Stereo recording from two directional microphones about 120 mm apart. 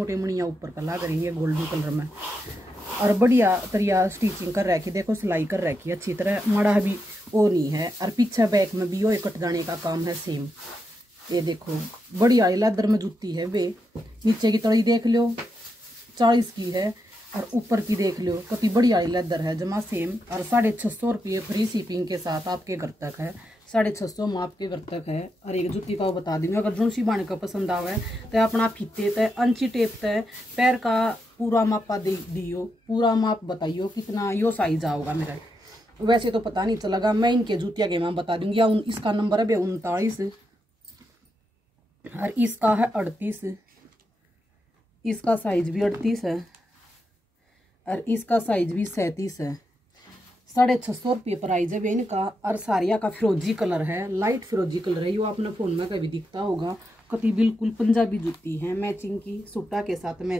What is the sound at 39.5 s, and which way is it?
Speech, 25° right (ahead or behind).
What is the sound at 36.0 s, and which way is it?
Speech, 40° right (ahead or behind).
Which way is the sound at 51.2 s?
75° right (ahead or behind).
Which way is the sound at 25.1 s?
70° left (ahead or behind).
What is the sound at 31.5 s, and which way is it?
Speech, 25° left (ahead or behind).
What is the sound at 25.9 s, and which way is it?
Speech, 55° left (ahead or behind).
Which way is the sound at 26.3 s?
25° left (ahead or behind).